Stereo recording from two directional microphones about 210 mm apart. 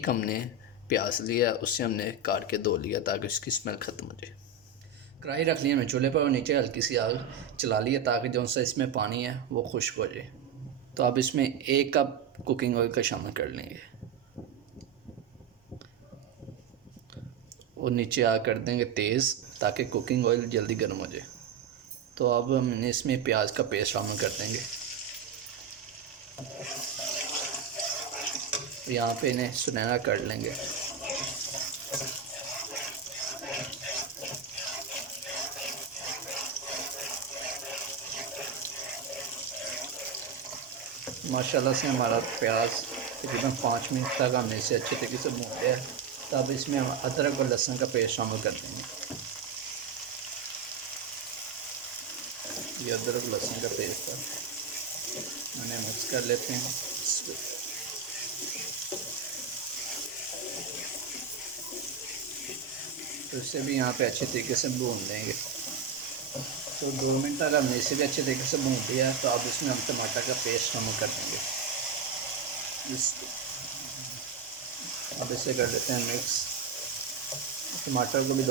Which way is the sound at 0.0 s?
45° left (ahead or behind).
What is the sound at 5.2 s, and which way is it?
Speech, 55° right (ahead or behind).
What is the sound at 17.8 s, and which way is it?
Speech, 50° right (ahead or behind).